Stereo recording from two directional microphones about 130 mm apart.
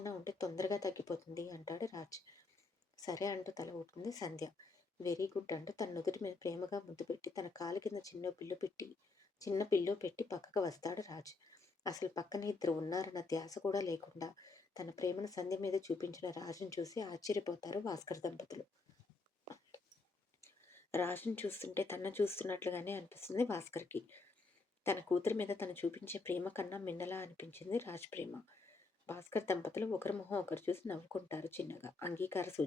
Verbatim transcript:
ఉంటే తొందరగా తగ్గిపోతుంది అంటాడు రాజ్. సరే అంటూ తల ఊపుతుంది సంధ్య. వెరీ గుడ్ అంటూ తన నుదుటి మీద ప్రేమగా ముద్దు పెట్టి తన కాలు కింద చిన్న పిల్లు పెట్టి చిన్న పిల్లు పెట్టి పక్కకు వస్తాడు రాజ్. అసలు పక్కన ఇద్దరు ఉన్నారన్న ధ్యాస కూడా లేకుండా తన ప్రేమను సంధ్య మీద చూపించిన రాజును చూసి ఆశ్చర్యపోతారు భాస్కర్ దంపతులు. రాజును చూస్తుంటే తన చూస్తున్నట్లుగానే అనిపిస్తుంది భాస్కర్కి. తన కూతురి మీద తను చూపించే ప్రేమ కన్నా మిన్నలా అనిపించింది రాజ్ ప్రేమ. భాస్కర్ దంపతులు ఒకరి మొహం ఒకరు చూసి నవ్వుకుంటారు చిన్నగా. అంగీకార సూచన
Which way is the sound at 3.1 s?
25° left (ahead or behind).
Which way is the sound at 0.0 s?
25° left (ahead or behind).